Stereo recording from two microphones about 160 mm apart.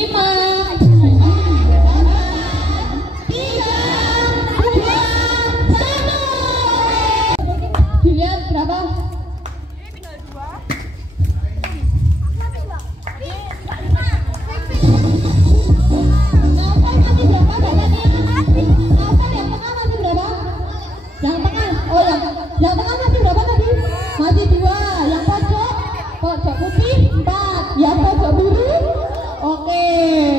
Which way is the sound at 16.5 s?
40° right (ahead or behind).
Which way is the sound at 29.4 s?
35° right (ahead or behind).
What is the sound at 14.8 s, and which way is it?
Music, 40° right (ahead or behind).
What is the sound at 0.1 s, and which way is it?
Music, 35° right (ahead or behind).